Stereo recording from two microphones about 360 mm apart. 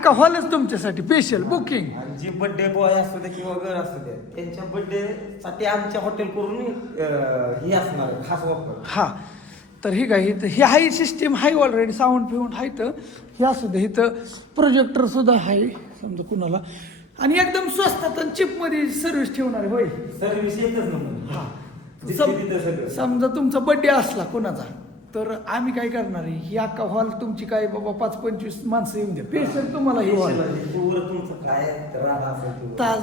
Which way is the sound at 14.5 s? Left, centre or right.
Centre.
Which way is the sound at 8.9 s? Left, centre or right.
Centre.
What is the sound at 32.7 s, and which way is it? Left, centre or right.
A woman's voice, centre.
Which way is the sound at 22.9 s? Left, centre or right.
Centre.